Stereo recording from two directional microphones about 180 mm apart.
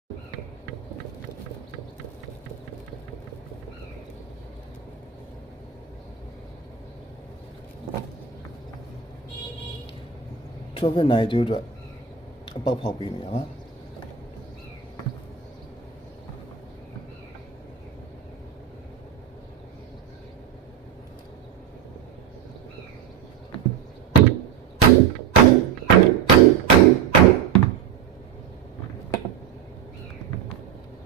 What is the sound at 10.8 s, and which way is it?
Speech, 30° left (ahead or behind).